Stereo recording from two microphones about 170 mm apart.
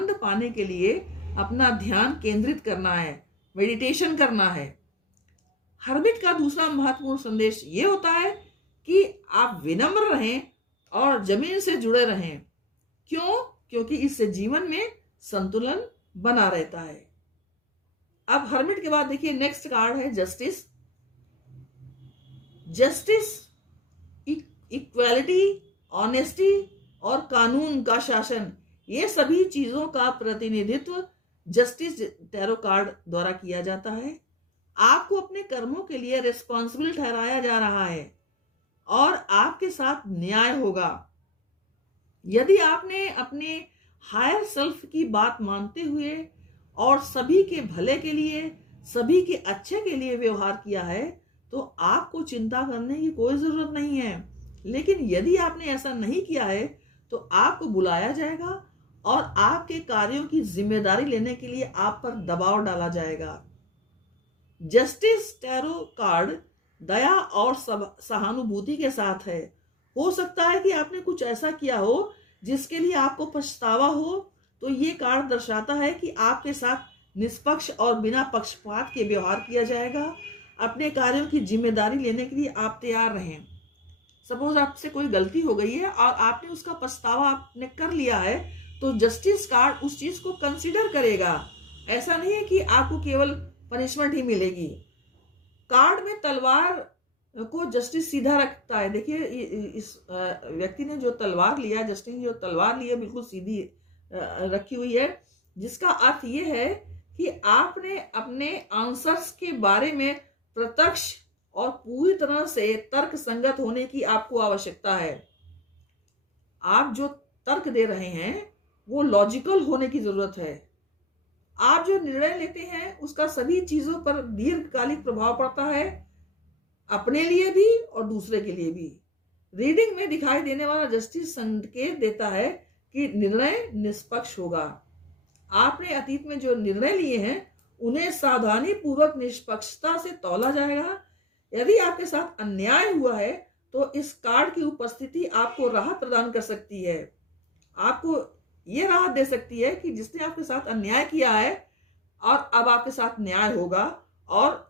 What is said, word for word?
आनंद पाने के लिए अपना ध्यान केंद्रित करना है, मेडिटेशन करना है। हर्मिट का दूसरा महत्वपूर्ण संदेश ये होता है कि आप विनम्र रहें और जमीन से जुड़े रहें। क्यों? क्योंकि इससे जीवन में संतुलन बना रहता है। अब हर्मिट के बाद देखिए नेक्स्ट कार्ड है जस्टिस। जस्टिस इक्वालिटी, ऑनेस्टी और कानून का शासन, ये सभी चीजों का प्रतिनिधित्व जस्टिस टैरो कार्ड द्वारा किया जाता है। आपको अपने कर्मों के लिए रिस्पॉन्सिबल ठहराया जा रहा है और आपके साथ न्याय होगा। यदि आपने अपने हायर सेल्फ की बात मानते हुए और सभी के भले के लिए, सभी के अच्छे के लिए व्यवहार किया है तो आपको चिंता करने की कोई जरूरत नहीं है। लेकिन यदि आपने ऐसा नहीं किया है तो आपको बुलाया जाएगा और आपके कार्यों की जिम्मेदारी लेने के लिए आप पर दबाव डाला जाएगा। जस्टिस टैरो कार्ड दया और सहानुभूति के साथ है। हो सकता है कि आपने कुछ ऐसा किया हो जिसके लिए आपको पछतावा हो, तो ये कार्ड दर्शाता है कि आपके साथ निष्पक्ष और बिना पक्षपात के व्यवहार किया जाएगा। अपने कार्यों की जिम्मेदारी लेने के लिए आप तैयार रहें। सपोज आपसे कोई गलती हो गई है और आपने उसका पछतावा आपने कर लिया है, तो जस्टिस कार्ड उस चीज को कंसीडर करेगा। ऐसा नहीं है कि आपको केवल पनिशमेंट ही मिलेगी। कार्ड में तलवार को जस्टिस सीधा रखता है। देखिए इस व्यक्ति ने जो तलवार लिया, जस्टिस ने जो तलवार ली है बिल्कुल सीधी रखी हुई है, जिसका अर्थ ये है कि आपने अपने आंसर्स के बारे में प्रत्यक्ष और पूरी तरह से तर्क संगत होने की आपको आवश्यकता है। आप जो तर्क दे रहे हैं वो लॉजिकल होने की जरूरत है। आप जो निर्णय लेते हैं उसका सभी चीजों पर दीर्घकालिक प्रभाव पड़ता है, अपने लिए भी और दूसरे के लिए भी। रीडिंग में दिखाई देने वाला जस्टिस संकेत देता है कि निर्णय निष्पक्ष होगा। आपने अतीत में जो निर्णय लिए हैं उन्हें सावधानी पूर्वक निष्पक्षता से तौला जाएगा। यदि आपके साथ अन्याय हुआ है तो इस कार्ड की उपस्थिति आपको राहत प्रदान कर सकती है। आपको ये राहत दे सकती है कि जिसने आपके साथ अन्याय किया है और अब आपके साथ न्याय होगा और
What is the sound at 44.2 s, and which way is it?
Speech, 45° left (ahead or behind).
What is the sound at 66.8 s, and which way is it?
A woman's voice, 50° left (ahead or behind).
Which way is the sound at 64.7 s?
50° left (ahead or behind).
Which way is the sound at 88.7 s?
50° left (ahead or behind).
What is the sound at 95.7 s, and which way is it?
Speech, 40° left (ahead or behind).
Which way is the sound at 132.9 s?
45° left (ahead or behind).